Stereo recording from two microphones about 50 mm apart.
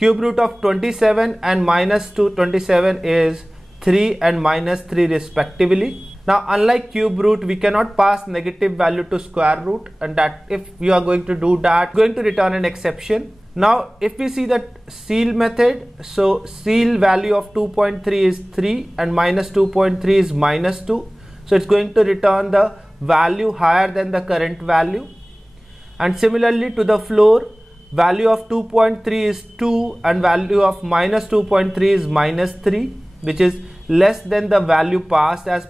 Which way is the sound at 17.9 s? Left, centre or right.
Centre.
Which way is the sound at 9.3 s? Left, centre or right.
Right.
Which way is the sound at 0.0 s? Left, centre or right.
Centre.